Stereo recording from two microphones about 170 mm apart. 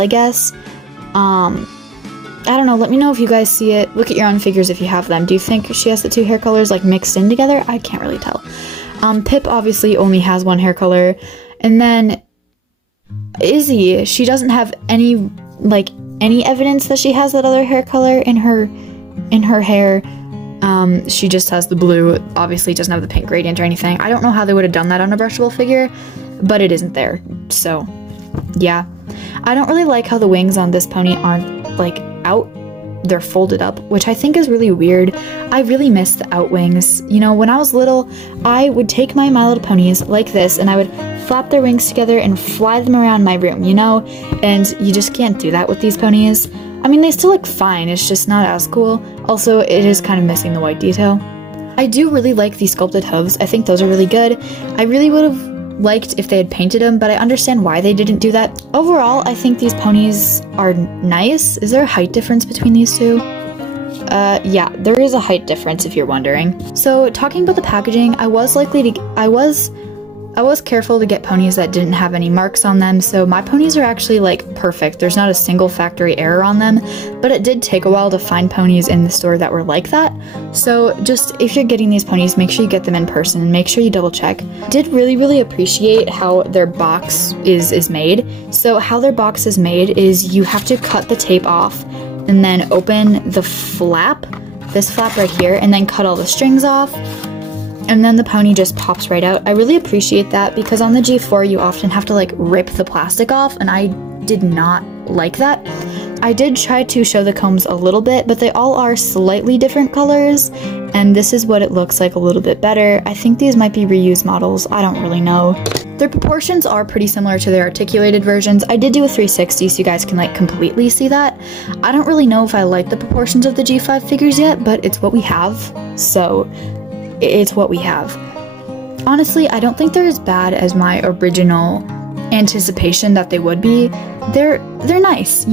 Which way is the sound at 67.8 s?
50° right (ahead or behind).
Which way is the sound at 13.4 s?
45° right (ahead or behind).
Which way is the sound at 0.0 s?
40° right (ahead or behind).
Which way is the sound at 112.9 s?
40° right (ahead or behind).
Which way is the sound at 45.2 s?
45° right (ahead or behind).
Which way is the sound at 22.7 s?
50° right (ahead or behind).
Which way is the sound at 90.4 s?
40° right (ahead or behind).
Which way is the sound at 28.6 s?
45° right (ahead or behind).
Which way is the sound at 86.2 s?
35° right (ahead or behind).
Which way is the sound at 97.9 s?
45° right (ahead or behind).